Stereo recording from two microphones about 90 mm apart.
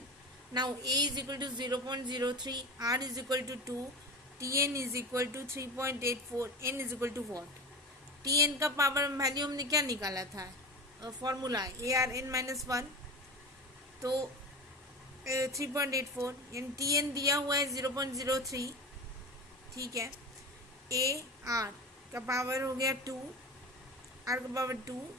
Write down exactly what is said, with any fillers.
Now A is equal to zero point zero three, R is equal to two, T N is equal to three point eight four, N is equal to what? T N का power value हमने क्या निकाला था? Formula A R N minus one, तो three point eight four, यानी T N दिया हुआ है ज़ीरो पॉइंट ज़ीरो थ्री, ठीक है। ए आर का पावर हो गया टू, आर का पावर टू,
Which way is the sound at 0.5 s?
50° right (ahead or behind).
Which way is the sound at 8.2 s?
40° right (ahead or behind).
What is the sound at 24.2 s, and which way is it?
A woman's voice, 40° right (ahead or behind).